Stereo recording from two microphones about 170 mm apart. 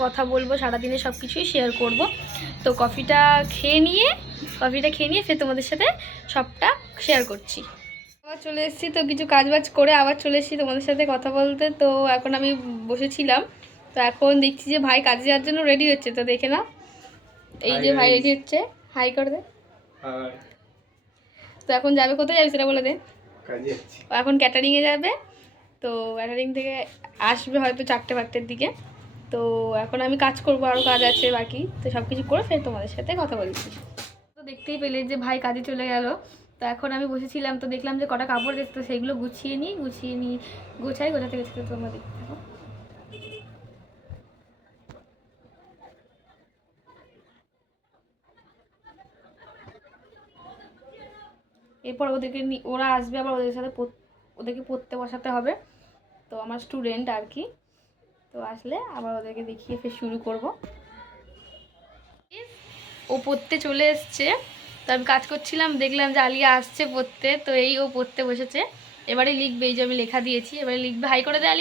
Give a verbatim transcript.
কথা বলবো, সারাদিনে সব কিছুই শেয়ার করব। তো কফিটা খেয়ে নিয়ে কফিটা খেয়ে নিয়ে ফের তোমাদের সাথে সবটা শেয়ার করছি। আবার চলে এসেছি, তো কিছু কাজবাজ করে আবার চলে এসেছি তোমাদের সাথে কথা বলতে। তো এখন আমি বসেছিলাম, তো এখন দেখছি যে ভাই কাজে যাওয়ার জন্য রেডি হচ্ছে। তো দেখে না, এই যে ভাই রেডি হচ্ছে, হাই করে দে। তো এখন যাবে, কোথায় যাবে সেটা বলে দে। এখন ক্যাটারিংয়ে যাবে, তো ক্যাটারিং থেকে আসবে হয়তো চারটে পাঁচটার দিকে। তো এখন আমি কাজ করবো, আরও কাজ আছে বাকি, তো সব কিছু করে ফের তোমাদের সাথে কথা বলছি। তো দেখতেই পেলে যে ভাই কাজে চলে গেল। তো এখন আমি বসেছিলাম, তো দেখলাম যে কটা কাপড় দেখতো, সেইগুলো গুছিয়ে নিই গুছিয়ে নিই গোছাই গোছাতে গেছে। তোমরা দেখতে থাকো। এরপর ওদেরকে ওরা আসবে, আবার ওদের সাথে ওদেরকে পড়তে বসাতে হবে। তো আমার স্টুডেন্ট আর কি, তো আসলে আবার ওদেরকে দেখিয়ে ফের শুরু করব। ও পড়তে চলে এসছে, তো আমি কাজ করছিলাম, দেখলাম যে আলিয়া আসছে পড়তে। তো এই ও পড়তে বসেছে, এবারে লিখবে, এই যে আমি লেখা দিয়েছি, এবারে লিখবে। হাই করে দে আলিয়া।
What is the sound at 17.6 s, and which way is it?
A woman's voice, 30° left (ahead or behind).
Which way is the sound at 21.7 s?
25° left (ahead or behind).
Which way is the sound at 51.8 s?
10° left (ahead or behind).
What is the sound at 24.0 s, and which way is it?
A woman's voice, 10° left (ahead or behind).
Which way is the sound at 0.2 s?
5° left (ahead or behind).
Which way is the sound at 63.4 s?
Centre (ahead or behind).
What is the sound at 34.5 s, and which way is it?
A woman's voice, 10° left (ahead or behind).